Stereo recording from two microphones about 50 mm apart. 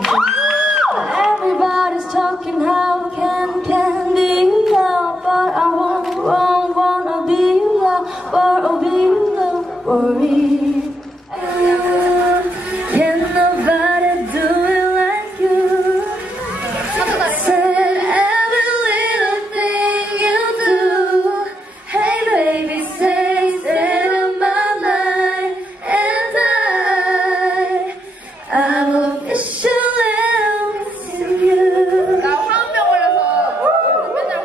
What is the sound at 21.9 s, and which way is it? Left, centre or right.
Child singing, right.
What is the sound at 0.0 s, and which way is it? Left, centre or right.
Music, centre.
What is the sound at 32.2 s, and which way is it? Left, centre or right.
Chatter, right.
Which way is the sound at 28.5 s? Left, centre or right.
Right.